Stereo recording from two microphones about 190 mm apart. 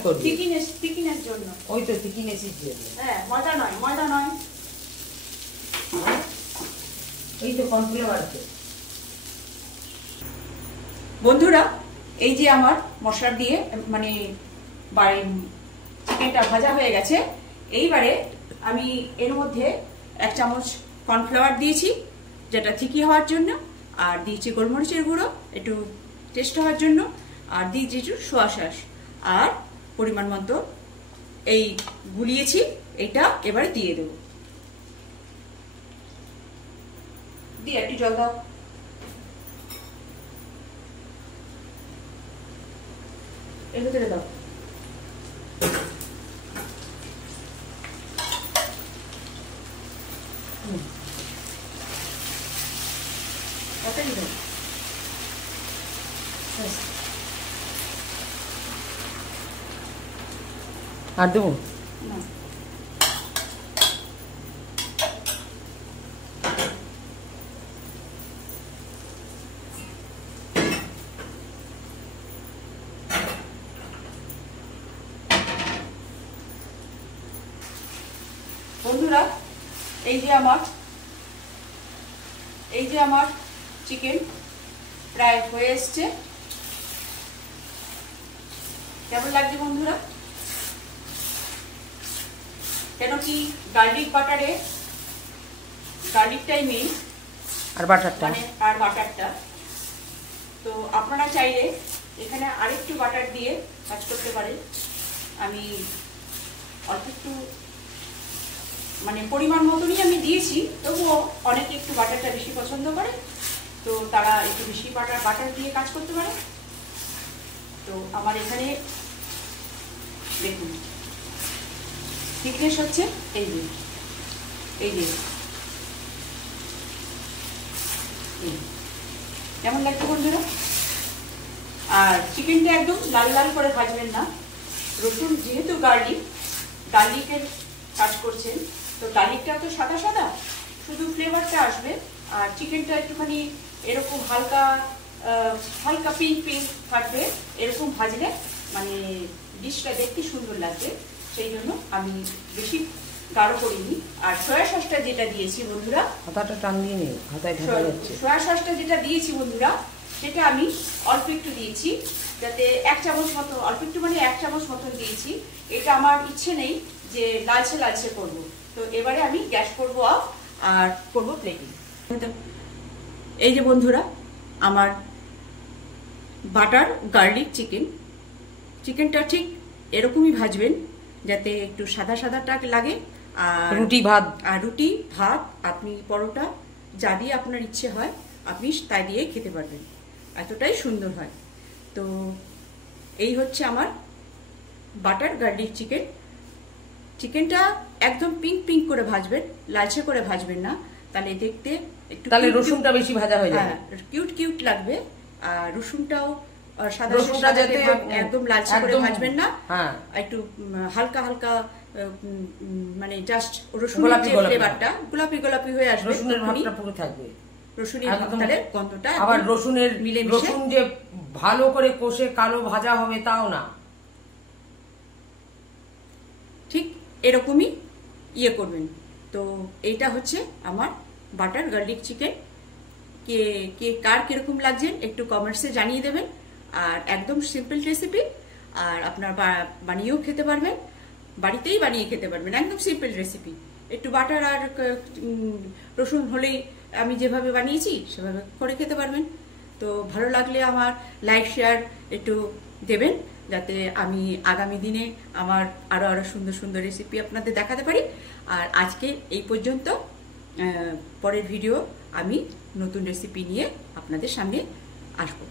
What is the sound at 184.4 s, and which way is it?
A woman's voice, 60° left (ahead or behind).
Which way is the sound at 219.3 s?
10° left (ahead or behind).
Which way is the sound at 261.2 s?
65° left (ahead or behind).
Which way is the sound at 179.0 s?
65° left (ahead or behind).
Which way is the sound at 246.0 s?
60° left (ahead or behind).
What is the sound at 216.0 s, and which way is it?
A man's voice, 10° left (ahead or behind).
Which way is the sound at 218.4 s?
60° left (ahead or behind).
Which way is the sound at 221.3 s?
10° left (ahead or behind).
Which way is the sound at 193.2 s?
60° left (ahead or behind).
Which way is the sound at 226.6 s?
60° left (ahead or behind).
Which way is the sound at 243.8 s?
60° left (ahead or behind).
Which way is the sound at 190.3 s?
60° left (ahead or behind).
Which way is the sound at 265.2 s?
65° left (ahead or behind).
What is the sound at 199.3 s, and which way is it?
A woman's voice, 60° left (ahead or behind).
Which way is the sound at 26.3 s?
65° left (ahead or behind).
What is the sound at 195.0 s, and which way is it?
A woman's voice, 60° left (ahead or behind).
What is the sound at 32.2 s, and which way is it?
A woman's voice, 60° left (ahead or behind).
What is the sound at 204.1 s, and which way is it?
A woman's voice, 60° left (ahead or behind).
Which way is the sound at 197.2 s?
60° left (ahead or behind).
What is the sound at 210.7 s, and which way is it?
A woman's voice, 60° left (ahead or behind).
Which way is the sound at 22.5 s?
65° left (ahead or behind).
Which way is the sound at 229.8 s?
60° left (ahead or behind).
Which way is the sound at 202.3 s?
15° left (ahead or behind).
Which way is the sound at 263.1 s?
65° left (ahead or behind).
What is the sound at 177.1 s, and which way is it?
A woman's voice, 65° left (ahead or behind).